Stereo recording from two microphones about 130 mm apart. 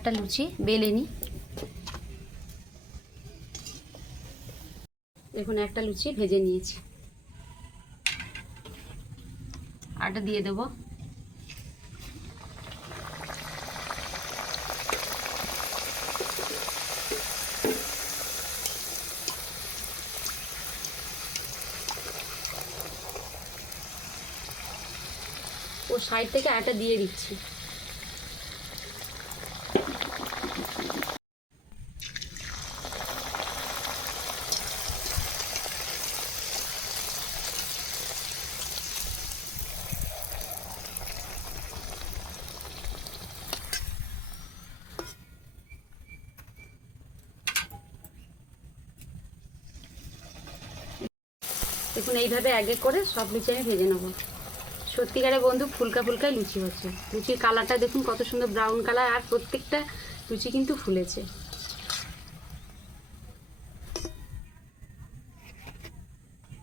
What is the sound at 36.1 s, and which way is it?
Water, 5° left (ahead or behind).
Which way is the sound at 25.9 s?
35° left (ahead or behind).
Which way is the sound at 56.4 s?
20° left (ahead or behind).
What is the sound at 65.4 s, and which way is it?
Vehicle, 65° left (ahead or behind).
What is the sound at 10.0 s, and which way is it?
A woman's voice, 5° left (ahead or behind).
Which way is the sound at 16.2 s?
25° left (ahead or behind).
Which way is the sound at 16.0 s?
15° left (ahead or behind).